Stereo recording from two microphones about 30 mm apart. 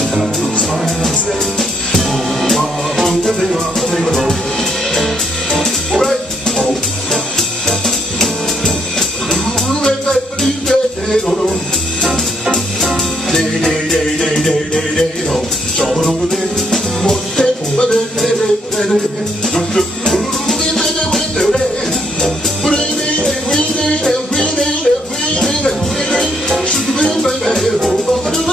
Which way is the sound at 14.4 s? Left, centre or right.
Centre.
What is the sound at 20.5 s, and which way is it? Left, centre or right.
Music, centre.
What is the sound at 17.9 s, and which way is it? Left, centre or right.
Music, centre.